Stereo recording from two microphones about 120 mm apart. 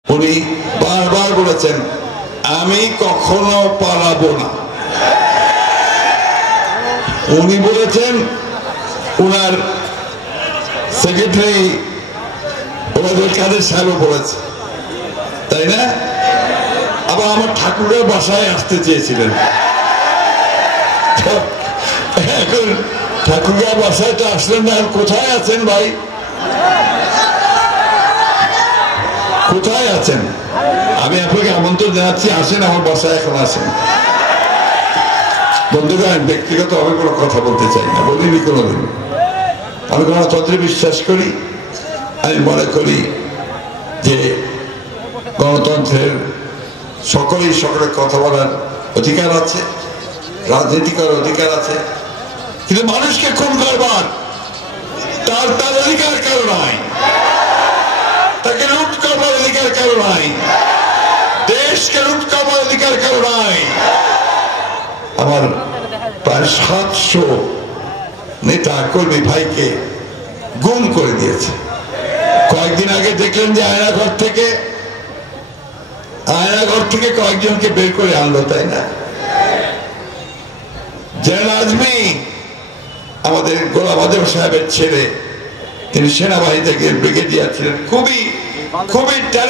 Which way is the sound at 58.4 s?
30° right (ahead or behind).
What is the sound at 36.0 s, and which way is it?
A man's voice, 30° right (ahead or behind).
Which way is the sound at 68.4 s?
30° right (ahead or behind).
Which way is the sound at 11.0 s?
30° right (ahead or behind).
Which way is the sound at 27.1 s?
30° right (ahead or behind).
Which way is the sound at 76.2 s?
30° right (ahead or behind).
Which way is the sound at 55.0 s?
30° right (ahead or behind).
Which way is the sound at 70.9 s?
30° right (ahead or behind).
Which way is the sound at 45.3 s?
30° right (ahead or behind).